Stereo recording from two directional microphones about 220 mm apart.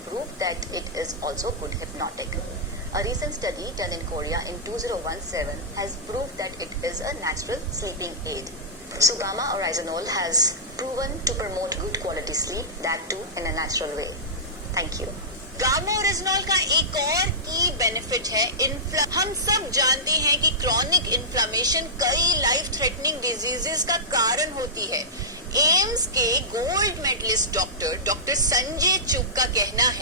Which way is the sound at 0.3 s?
15° right (ahead or behind).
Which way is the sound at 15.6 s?
15° right (ahead or behind).